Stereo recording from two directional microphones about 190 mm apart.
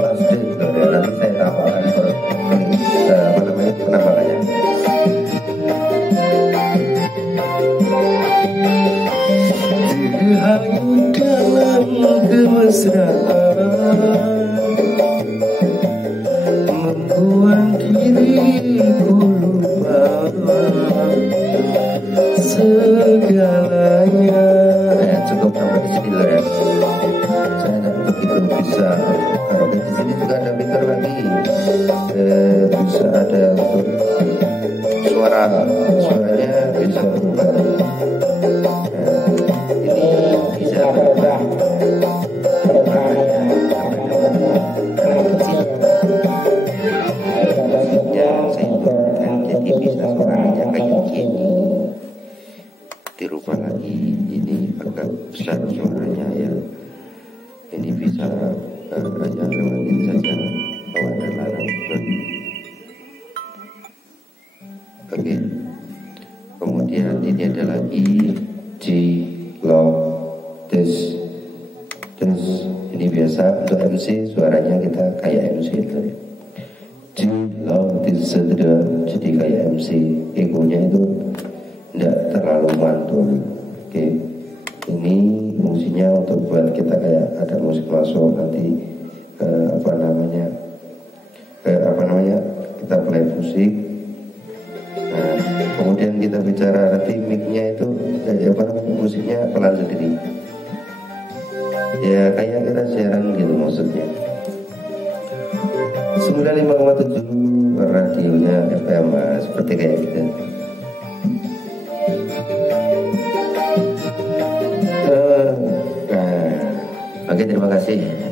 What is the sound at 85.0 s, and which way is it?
A man's voice, centre (ahead or behind).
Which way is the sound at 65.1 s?
Centre (ahead or behind).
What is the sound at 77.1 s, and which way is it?
A man's voice, centre (ahead or behind).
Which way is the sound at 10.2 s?
Centre (ahead or behind).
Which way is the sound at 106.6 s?
Centre (ahead or behind).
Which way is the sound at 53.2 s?
Centre (ahead or behind).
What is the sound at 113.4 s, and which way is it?
Music, centre (ahead or behind).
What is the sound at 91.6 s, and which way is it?
A man's voice, centre (ahead or behind).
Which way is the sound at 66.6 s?
Centre (ahead or behind).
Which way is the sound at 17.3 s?
Centre (ahead or behind).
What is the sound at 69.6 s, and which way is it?
Music, centre (ahead or behind).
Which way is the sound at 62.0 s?
80° right.